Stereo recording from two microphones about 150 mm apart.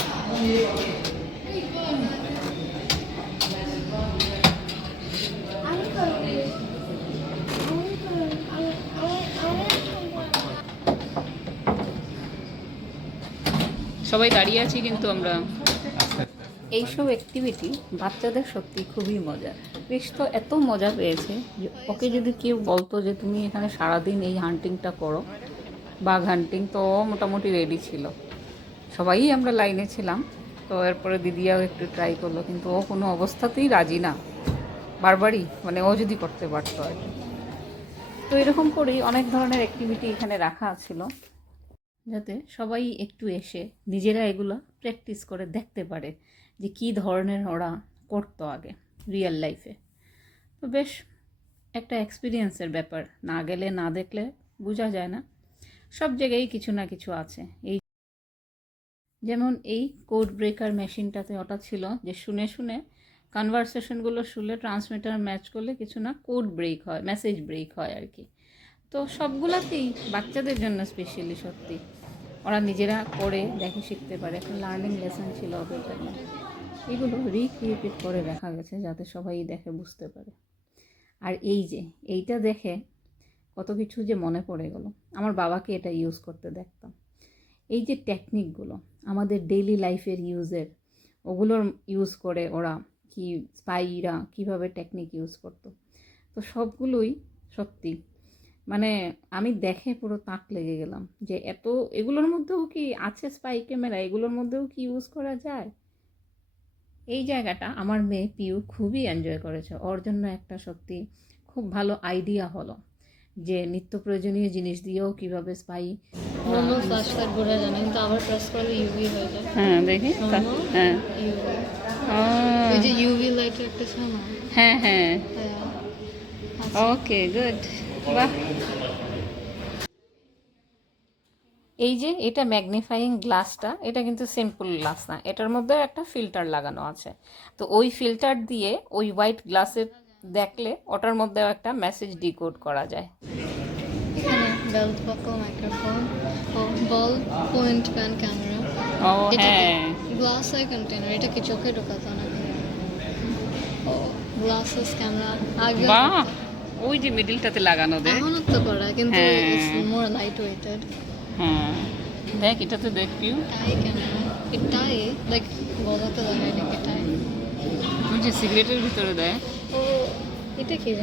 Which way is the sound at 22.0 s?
5° right (ahead or behind).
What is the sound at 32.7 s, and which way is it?
Speech, 5° left (ahead or behind).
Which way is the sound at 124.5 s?
25° right (ahead or behind).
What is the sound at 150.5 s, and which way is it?
Speech, 35° left (ahead or behind).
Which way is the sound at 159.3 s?
10° right (ahead or behind).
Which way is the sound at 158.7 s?
20° left (ahead or behind).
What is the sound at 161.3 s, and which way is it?
Speech, 15° right (ahead or behind).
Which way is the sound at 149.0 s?
20° right (ahead or behind).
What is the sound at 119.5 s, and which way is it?
A woman's voice, 15° right (ahead or behind).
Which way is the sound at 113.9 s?
5° left (ahead or behind).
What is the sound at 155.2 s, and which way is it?
Speech, 40° left (ahead or behind).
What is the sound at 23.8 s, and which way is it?
Speech, 5° right (ahead or behind).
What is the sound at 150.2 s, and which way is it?
Music, 35° left (ahead or behind).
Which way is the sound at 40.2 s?
15° left (ahead or behind).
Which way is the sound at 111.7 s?
5° left (ahead or behind).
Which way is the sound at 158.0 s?
35° left (ahead or behind).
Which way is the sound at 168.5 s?
15° right (ahead or behind).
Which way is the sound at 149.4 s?
15° right (ahead or behind).